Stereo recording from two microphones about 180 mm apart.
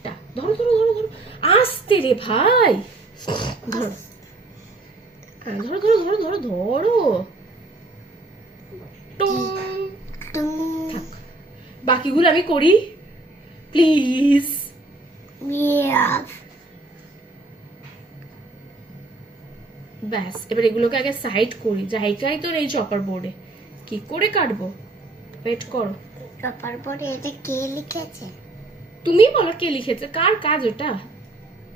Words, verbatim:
ধরো ধরো ধরো ধরো আস্তে রে ভাই, ধরো ধরো ধরো ধরো ধরো ধরো থাক, বাকিগুলো আমি করি প্লিজ। ব্যাস এবার এগুলোকে আগে সাইড করি, জায়গায় তো নেই চপার বোর্ডে, কি করে কাটবো? ওয়েট করো। চপার বোর্ডে এটা কে লিখেছে? তুমি বলো কে লিখেছে, কার কাজ ওটা?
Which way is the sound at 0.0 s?
30° left (ahead or behind).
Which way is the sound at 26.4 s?
15° left (ahead or behind).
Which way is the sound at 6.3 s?
25° left (ahead or behind).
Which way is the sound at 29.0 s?
30° left (ahead or behind).